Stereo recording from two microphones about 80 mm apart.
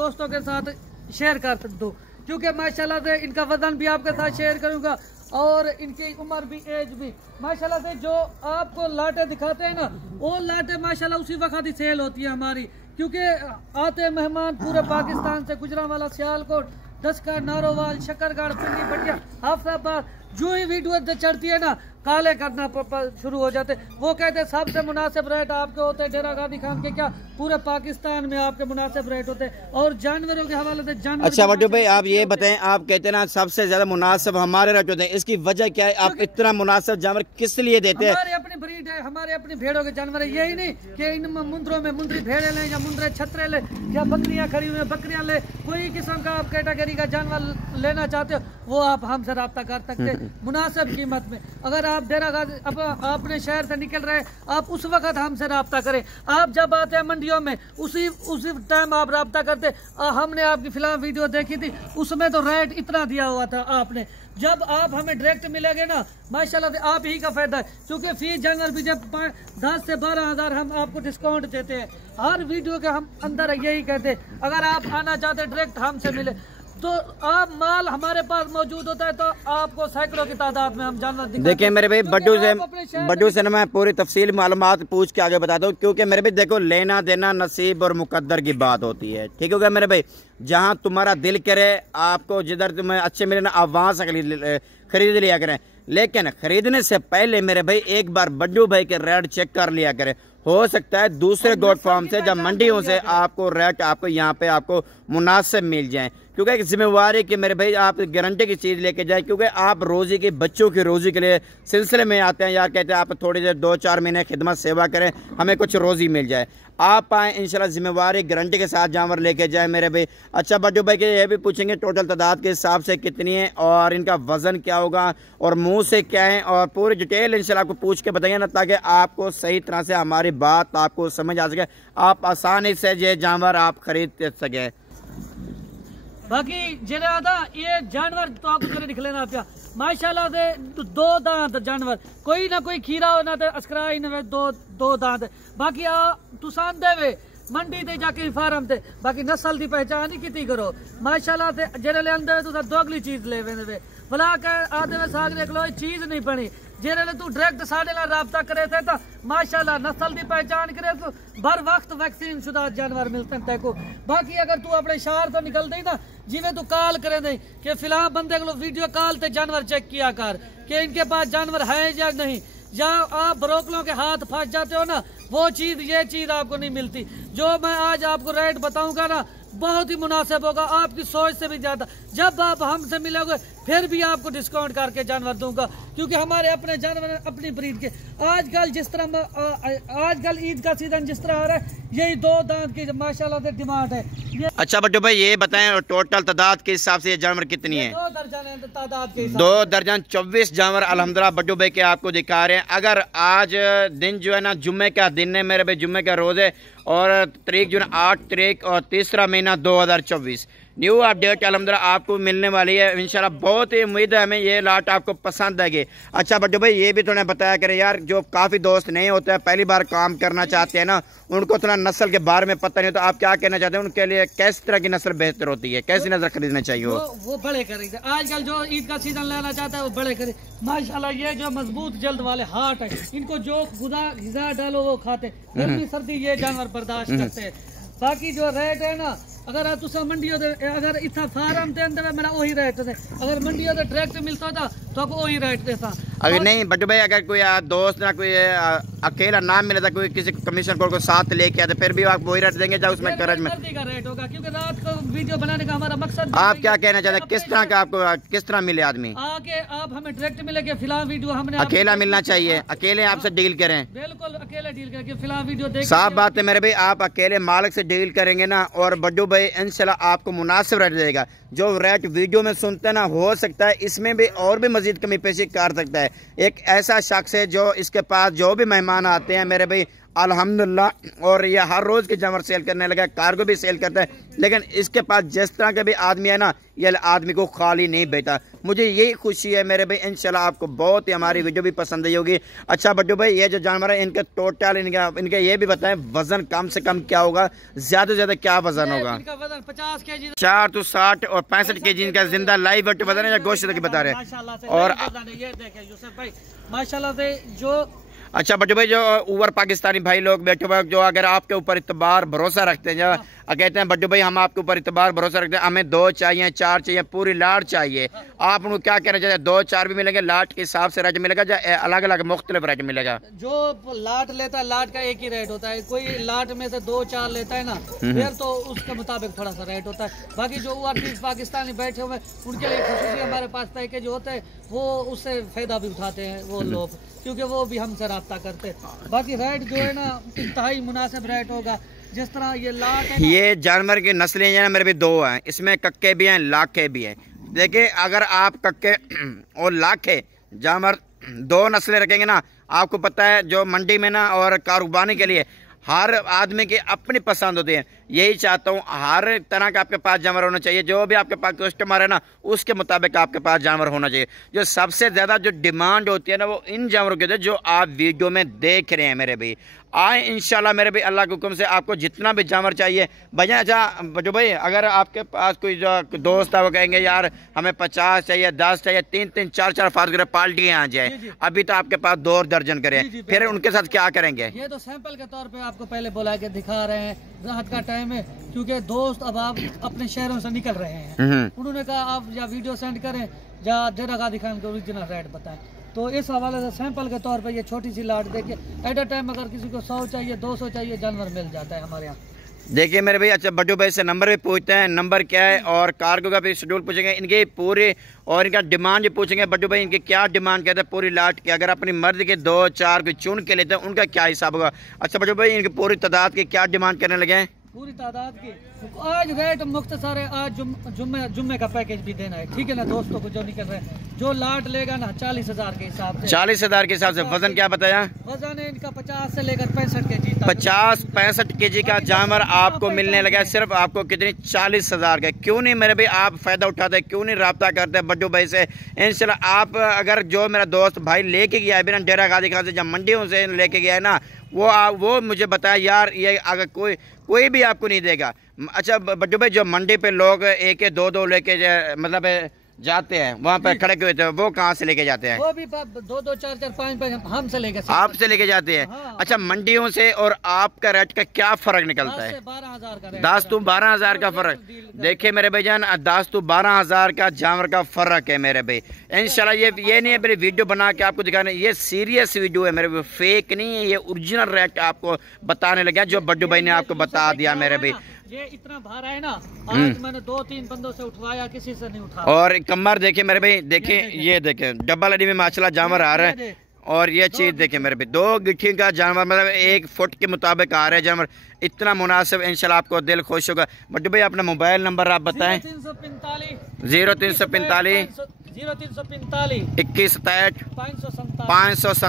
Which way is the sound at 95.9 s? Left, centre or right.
Left.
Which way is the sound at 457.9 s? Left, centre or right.
Left.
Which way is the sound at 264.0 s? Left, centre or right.
Centre.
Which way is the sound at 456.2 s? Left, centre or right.
Left.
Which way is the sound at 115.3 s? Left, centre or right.
Left.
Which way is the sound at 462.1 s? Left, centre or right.
Left.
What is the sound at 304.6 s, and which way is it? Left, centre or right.
Speech, centre.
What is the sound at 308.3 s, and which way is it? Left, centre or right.
Speech, centre.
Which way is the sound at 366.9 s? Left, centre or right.
Left.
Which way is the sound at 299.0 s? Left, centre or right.
Left.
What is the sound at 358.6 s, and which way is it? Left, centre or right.
A man's voice, left.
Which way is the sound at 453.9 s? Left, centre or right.
Left.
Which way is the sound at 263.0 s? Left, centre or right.
Left.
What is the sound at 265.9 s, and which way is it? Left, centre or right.
Speech, left.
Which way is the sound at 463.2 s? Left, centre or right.
Left.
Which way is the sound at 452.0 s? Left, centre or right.
Left.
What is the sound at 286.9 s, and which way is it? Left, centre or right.
A man's voice, left.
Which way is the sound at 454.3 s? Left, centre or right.
Left.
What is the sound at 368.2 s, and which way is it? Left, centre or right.
A man's voice, left.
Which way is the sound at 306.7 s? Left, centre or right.
Centre.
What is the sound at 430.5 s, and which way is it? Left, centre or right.
Speech, left.